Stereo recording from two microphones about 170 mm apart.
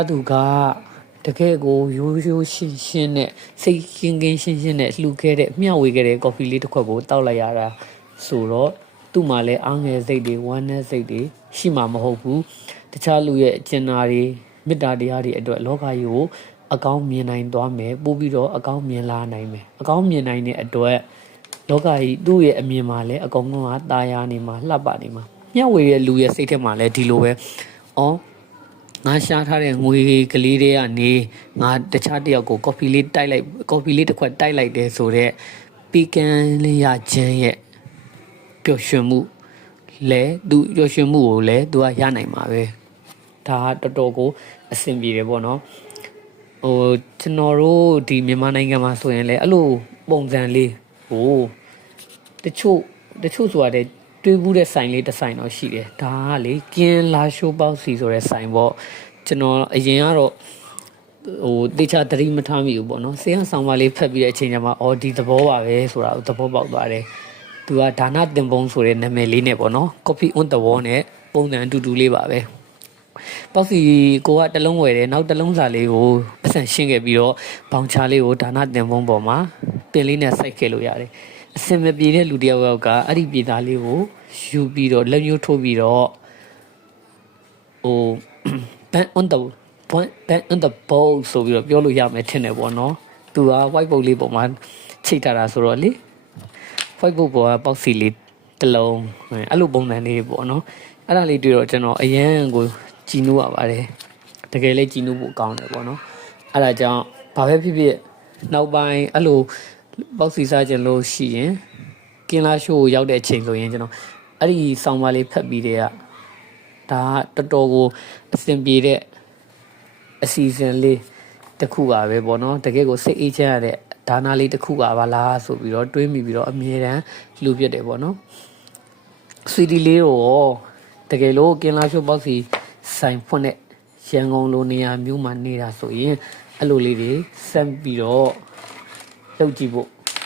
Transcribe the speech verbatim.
သူကတကယ်ကိုရိုးရိုးရှင်းရှင်းနဲ့စိတ်ကင်းကင်းရှင်းရှင်းနဲ့လှူခဲ့တဲ့မျှဝေခဲ့တဲ့ကော်ဖီလေးတစ်ခွက်ကိုတောက်လိုက်ရတာဆိုတော့သူ့မှာလည်းအားငယ်စိတ်တွေဝမ်းနည်းစိတ်တွေရှိမှာမဟုတ်ဘူးတခြားလူရဲ့အကျဉ်းသားတွေမေတ္တာတရားတွေအတွက်လောကကြီးကိုအကောင်းမြင်နိုင်သွားမယ်ပို့ပြီးတော့အကောင်းမြင်လာနိုင်မယ်အကောင်းမြင်နိုင်တဲ့အတွက်လောကကြီးသူ့ရဲ့အမြင်မှာလည်းအကောင်လုံးကตาရနေမှာလှပနေမှာမျှဝေတဲ့လူရဲ့စိတ်ထဲမှာလည်းဒီလိုပဲအော်ငါရှားထားတဲ့ငွေကလေးတွေကနေငါတခြားတယောက်ကိုကော်ဖီလေးတိုက်လိုက်ကော်ဖီလေးတစ်ခွက်တိုက်လိုက်တယ်ဆိုတော့ပီကန်လေးရခြင်းရဲ့ပျော်ရွှင်မှုလဲသူပျော်ရွှင်မှုကိုလည်းသူကရနိုင်မှာပဲဒါတော်တော်ကိုအဆင်ပြေတယ်ပေါ့နော်ဟိုကျွန်တော်တို့ဒီမြန်မာနိုင်ငံမှာဆိုရင်လည်းအဲ့လိုပုံစံလေးဟိုတချို့တချို့ဆိုရတဲ့တွေးဘူးတဲ့ဆိုင်လေးတစ်ဆိုင်တော့ရှိတယ်ဒါကလေကင်းလာရှိုးပေါက်စီဆိုတဲ့ဆိုင်ပေါ့ကျွန်တော်အရင်ကတော့ဟိုတေချာသတိမထားမိဘူးပေါ့နော်ဆေးရဆောင်ပါလေးဖက်ပြီးတဲ့အချိန်ကျမှအော်ဒီသဘောပါပဲဆိုတာသဘောပေါက်သွားတယ်သူကဒါနတင်ပုံးဆိုတဲ့နာမည်လေးနဲ့ပေါ့နော် coffee on the wall နဲ့ပုံစံအတူတူလေးပါပဲပေါက်စီကိုကတလုံးဝယ်တယ်နောက်တလုံးစာလေးကိုပတ်စံရှင်းခဲ့ပြီးတော့ဘောင်ချလေးကိုဒါနတင်ပုံးပေါ်မှာပင်လေးနဲ့စိုက်ခဲ့လို့ရတယ်အစင်မပြေတဲ့လူတယောက်ယောက်ကအဲ့ဒီပြည်သားလေးကိုယူပြီးတော့လက်မျိုးထိုးပြီးတော့ဟို ban on the ban on the ball ဆိုပြီးတော့ပြောလို့ရမယ်ထင်တယ်ပေါ့နော်သူက white board လေးပေါ်မှာချိတ်ထားတာဆိုတော့လေ white board ပေါ်ကပေါက်စီလေးတစ်လုံးအဲ့လိုပုံစံလေးပေါ့နော်အဲ့ဒါလေးတွေ့တော့ကျွန်တော်အရန်ကိုကြည်နူးရပါတယ်တကယ်လေးကြည်နူးဖို့ကောင်းတယ်ပေါ့နော်အဲ့ဒါကြောင့်ဘာပဲဖြစ်ဖြစ်နောက်ပိုင်းအဲ့လိုပေါက်စီစားခြင်းလို့ရှိရင်ကင်းလာရှိုးကိုရောက်တဲ့အချိန်ဆိုရင်ကျွန်တော်အဲ့ဒီဆောင်းပါလေးဖက်ပြီးတဲ့ကဒါတော်တော်ကိုအဆင်ပြေတဲ့အစီအစဉ်လေးတစ်ခုပါပဲပေါ့နော်တကယ်ကိုစိတ်အေးချမ်းရတဲ့ဒါနာလေးတစ်ခုပါပါလားဆိုပြီးတော့တွေးမိပြီးတော့အမြဲတမ်းလူပြတ်တယ်ပေါ့နော်စီဒီလေးတော့တကယ်လို့ကင်းလာရှိုးပေါက်စီဆိုင်ဖွင့်တဲ့ရန်ကုန်လိုနေရာမျိုးမှာနေတာဆိုရင်အဲ့လိုလေးတွေဆက်ပြီးတော့လုပ်ကြည့်ဖို့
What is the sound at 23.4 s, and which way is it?
Speech, 45° right (ahead or behind).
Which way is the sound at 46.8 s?
55° right (ahead or behind).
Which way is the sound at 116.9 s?
35° right (ahead or behind).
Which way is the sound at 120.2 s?
55° right (ahead or behind).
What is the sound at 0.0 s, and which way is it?
A man's voice, 35° right (ahead or behind).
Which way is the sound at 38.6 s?
60° right (ahead or behind).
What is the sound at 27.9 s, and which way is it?
Speech, 60° right (ahead or behind).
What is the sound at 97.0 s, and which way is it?
Speech, 70° right (ahead or behind).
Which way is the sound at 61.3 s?
50° right (ahead or behind).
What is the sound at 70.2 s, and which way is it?
Speech, 65° right (ahead or behind).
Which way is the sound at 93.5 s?
65° right (ahead or behind).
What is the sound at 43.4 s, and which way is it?
Speech, 40° right (ahead or behind).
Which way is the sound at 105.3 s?
20° right (ahead or behind).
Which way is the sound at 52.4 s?
50° right (ahead or behind).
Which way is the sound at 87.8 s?
60° right (ahead or behind).